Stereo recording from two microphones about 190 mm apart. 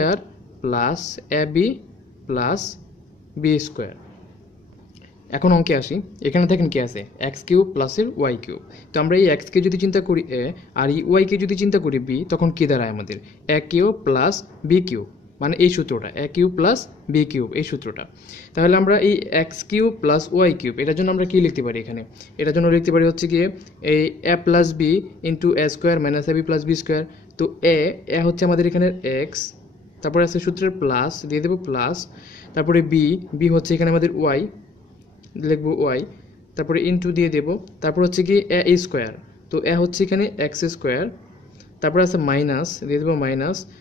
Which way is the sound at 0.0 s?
40° left (ahead or behind).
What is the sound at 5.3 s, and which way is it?
Speech, 45° left (ahead or behind).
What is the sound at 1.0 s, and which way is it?
Speech, 40° left (ahead or behind).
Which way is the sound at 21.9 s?
50° left (ahead or behind).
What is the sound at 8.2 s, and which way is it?
Speech, 50° left (ahead or behind).